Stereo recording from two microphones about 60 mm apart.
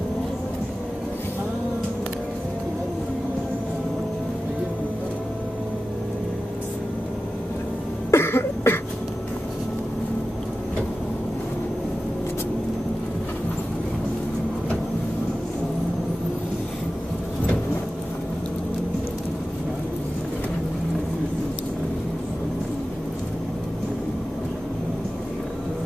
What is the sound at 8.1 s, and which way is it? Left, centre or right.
Cough, left.